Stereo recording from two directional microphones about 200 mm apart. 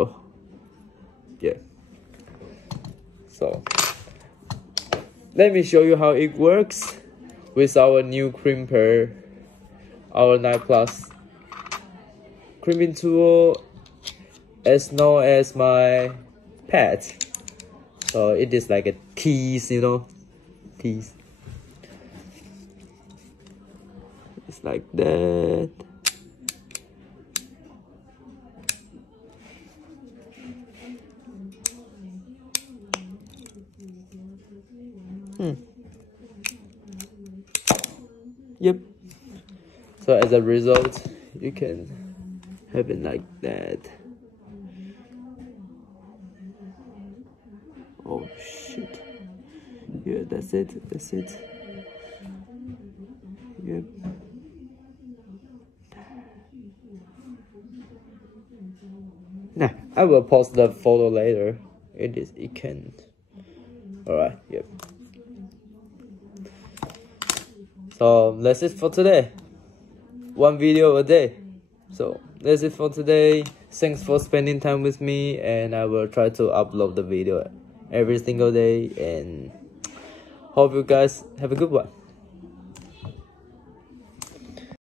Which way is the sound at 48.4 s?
35° left (ahead or behind).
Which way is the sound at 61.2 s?
5° right (ahead or behind).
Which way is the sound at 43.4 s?
15° right (ahead or behind).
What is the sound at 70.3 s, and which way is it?
Speech, 5° right (ahead or behind).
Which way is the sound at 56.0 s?
10° right (ahead or behind).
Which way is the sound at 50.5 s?
10° right (ahead or behind).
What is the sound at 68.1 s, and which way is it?
Speech, 5° right (ahead or behind).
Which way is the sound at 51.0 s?
35° right (ahead or behind).